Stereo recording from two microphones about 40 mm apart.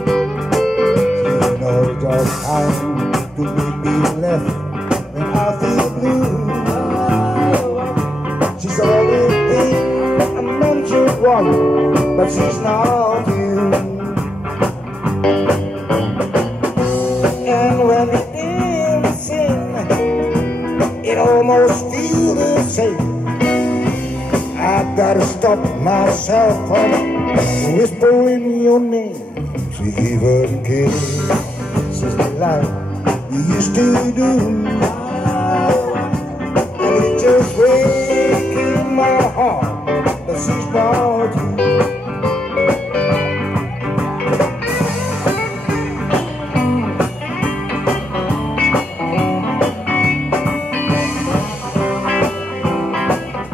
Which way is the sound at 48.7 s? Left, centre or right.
Left.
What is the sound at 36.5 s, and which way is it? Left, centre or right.
Music, left.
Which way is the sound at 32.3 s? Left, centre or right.
Left.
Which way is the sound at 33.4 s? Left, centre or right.
Left.